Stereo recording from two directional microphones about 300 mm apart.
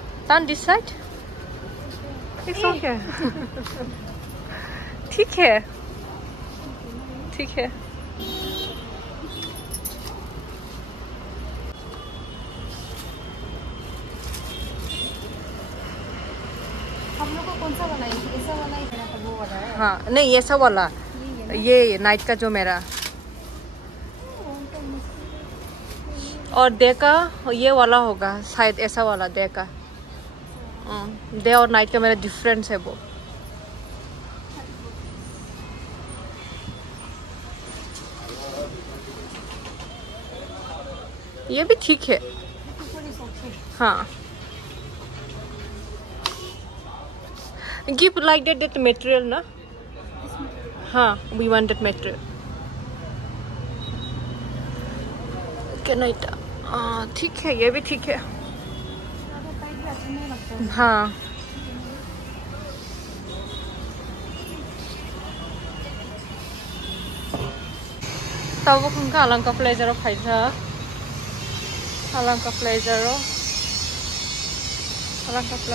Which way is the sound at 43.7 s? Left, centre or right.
Centre.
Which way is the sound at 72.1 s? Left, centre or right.
Centre.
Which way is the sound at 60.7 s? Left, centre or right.
Centre.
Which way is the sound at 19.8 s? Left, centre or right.
Centre.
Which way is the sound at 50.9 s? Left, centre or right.
Centre.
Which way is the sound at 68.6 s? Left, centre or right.
Centre.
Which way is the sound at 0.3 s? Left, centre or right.
Centre.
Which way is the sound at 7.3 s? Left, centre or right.
Centre.